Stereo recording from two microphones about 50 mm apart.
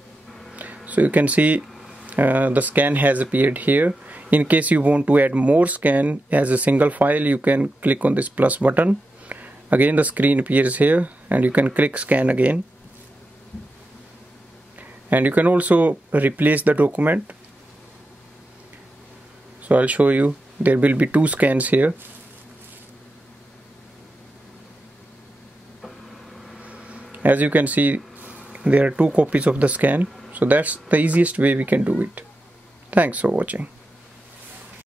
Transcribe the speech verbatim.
So you can see uh, the scan has appeared here. In case you want to add more scan as a single file, you can click on this plus button. Again the screen appears here and you can click scan again. And you can also replace the document. So I'll show you. There will be two scans here. As you can see, there are two copies of the scan. So that's the easiest way we can do it. Thanks for watching.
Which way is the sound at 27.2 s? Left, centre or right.
Right.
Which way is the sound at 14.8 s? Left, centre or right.
Right.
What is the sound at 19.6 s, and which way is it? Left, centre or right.
Speech, right.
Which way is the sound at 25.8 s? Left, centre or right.
Centre.